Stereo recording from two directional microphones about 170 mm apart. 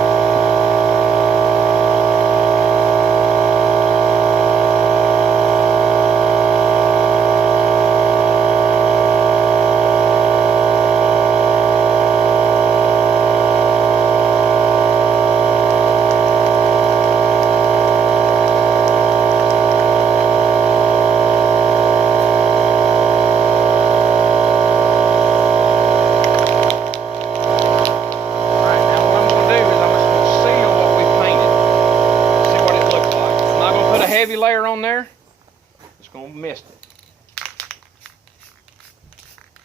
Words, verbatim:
Heavy layer on there, it's going to mist it.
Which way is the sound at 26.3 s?
10° left (ahead or behind).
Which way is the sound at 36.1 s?
15° left (ahead or behind).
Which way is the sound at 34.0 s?
20° left (ahead or behind).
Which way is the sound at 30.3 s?
5° right (ahead or behind).